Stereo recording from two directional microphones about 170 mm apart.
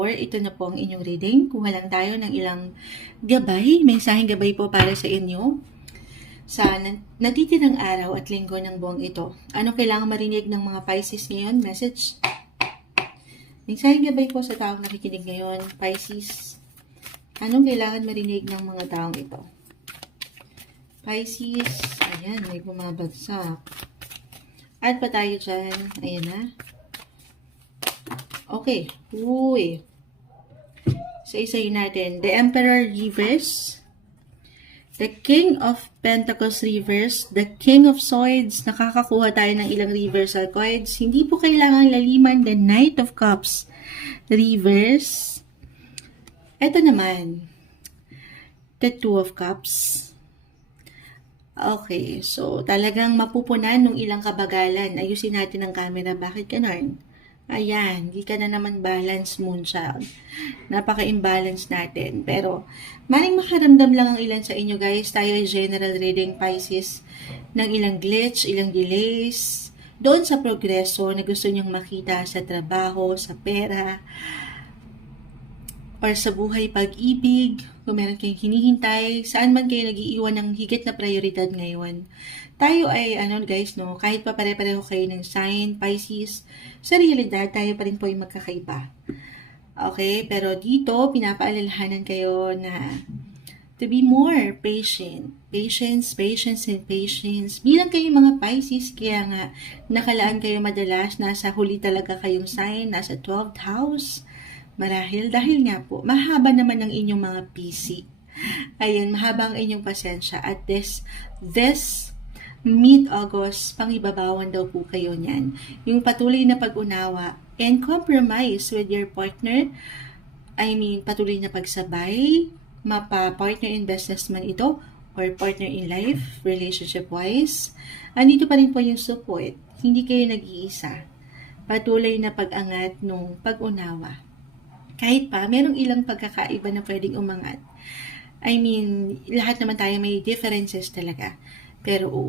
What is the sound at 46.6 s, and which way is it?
A woman's voice, 45° right (ahead or behind).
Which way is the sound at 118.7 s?
45° right (ahead or behind).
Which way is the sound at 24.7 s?
40° right (ahead or behind).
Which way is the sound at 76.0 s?
40° right (ahead or behind).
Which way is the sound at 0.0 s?
35° right (ahead or behind).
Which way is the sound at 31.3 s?
40° right (ahead or behind).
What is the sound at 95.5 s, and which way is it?
Speech, 45° right (ahead or behind).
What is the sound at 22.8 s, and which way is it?
Speech, 35° right (ahead or behind).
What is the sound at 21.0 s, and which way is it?
Speech, 35° right (ahead or behind).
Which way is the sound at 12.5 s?
40° right (ahead or behind).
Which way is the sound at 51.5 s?
45° right (ahead or behind).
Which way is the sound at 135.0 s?
40° right (ahead or behind).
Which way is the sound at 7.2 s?
35° right (ahead or behind).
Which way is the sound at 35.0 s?
50° right (ahead or behind).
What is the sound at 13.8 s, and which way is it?
Speech, 35° right (ahead or behind).